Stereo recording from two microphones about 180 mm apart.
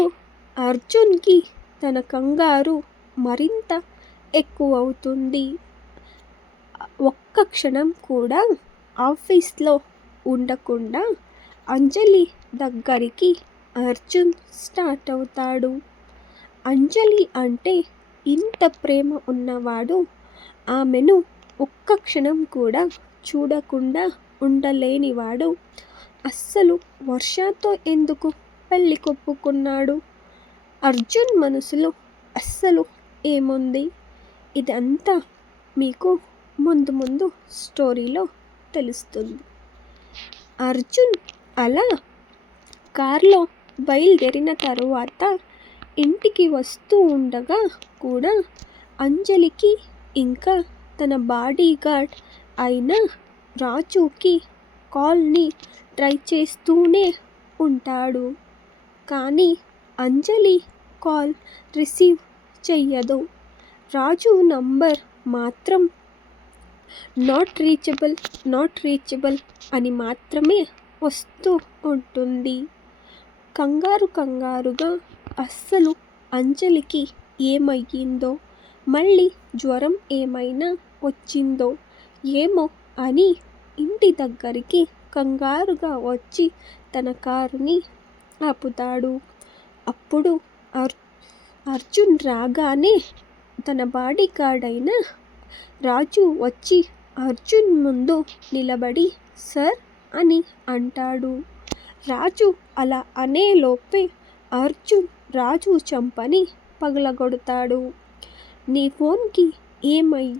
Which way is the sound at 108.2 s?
25° left (ahead or behind).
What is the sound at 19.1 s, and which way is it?
Speech, 10° left (ahead or behind).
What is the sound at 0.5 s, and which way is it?
A woman's voice, 20° left (ahead or behind).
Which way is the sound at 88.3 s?
20° left (ahead or behind).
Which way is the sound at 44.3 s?
30° left (ahead or behind).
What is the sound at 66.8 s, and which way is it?
A woman's voice, 25° left (ahead or behind).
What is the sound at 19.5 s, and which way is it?
A woman's voice, 20° left (ahead or behind).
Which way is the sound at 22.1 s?
20° left (ahead or behind).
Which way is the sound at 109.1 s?
25° left (ahead or behind).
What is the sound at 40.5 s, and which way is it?
Speech, 20° left (ahead or behind).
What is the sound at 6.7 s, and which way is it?
A woman's voice, 20° left (ahead or behind).